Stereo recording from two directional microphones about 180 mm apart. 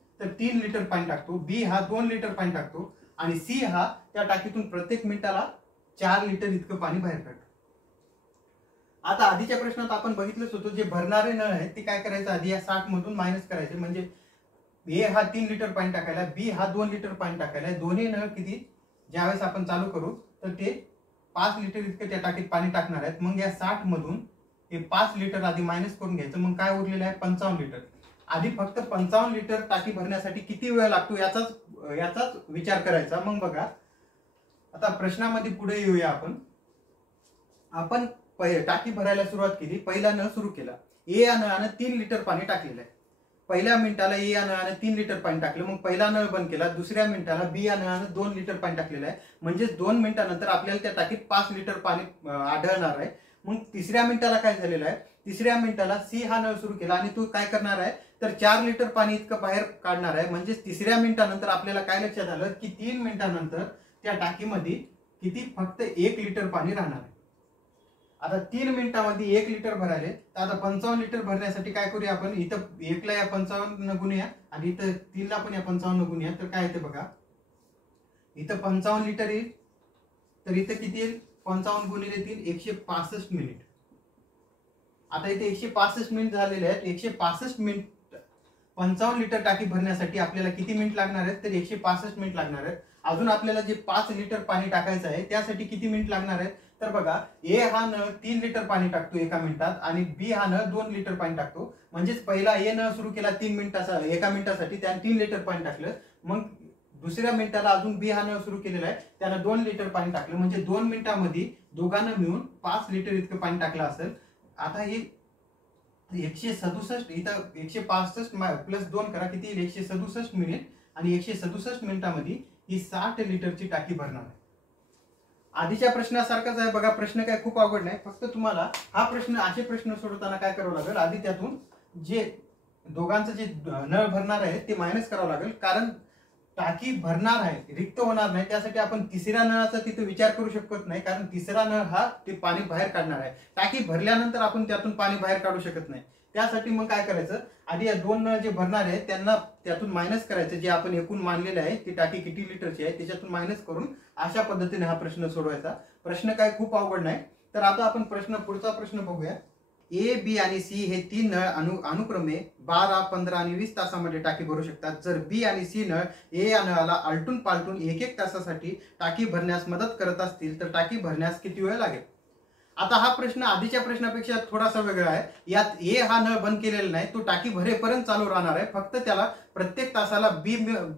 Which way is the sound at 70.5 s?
Centre (ahead or behind).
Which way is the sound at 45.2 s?
15° left (ahead or behind).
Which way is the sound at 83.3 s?
5° left (ahead or behind).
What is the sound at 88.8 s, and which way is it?
Speech, centre (ahead or behind).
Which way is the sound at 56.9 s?
15° left (ahead or behind).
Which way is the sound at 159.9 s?
Centre (ahead or behind).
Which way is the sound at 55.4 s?
10° left (ahead or behind).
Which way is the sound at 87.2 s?
Centre (ahead or behind).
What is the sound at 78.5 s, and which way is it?
Speech, centre (ahead or behind).